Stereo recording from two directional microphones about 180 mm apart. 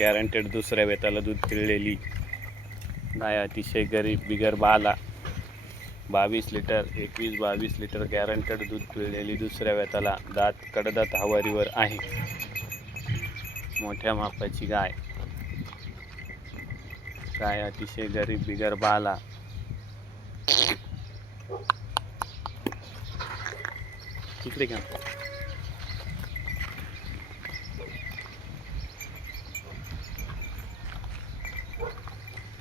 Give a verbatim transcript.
Guaranteed दुसऱ्या वेताला दूध पिळलेली गाय, अतिशय गरीब, बिगर बाला, बावीस लिटर एकवीस बावीस लिटर गॅरंटेड दूध पिळलेली दुसऱ्या वेताला, दात कडदात हवारीवर आहे. मोठ्या मापाची गाय. गाय अतिशय गरीब, बिगर बाला. इकडे घ्या.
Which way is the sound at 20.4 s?
20° left (ahead or behind).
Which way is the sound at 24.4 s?
15° left (ahead or behind).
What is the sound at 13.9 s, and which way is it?
Speech, 10° left (ahead or behind).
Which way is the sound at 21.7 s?
20° left (ahead or behind).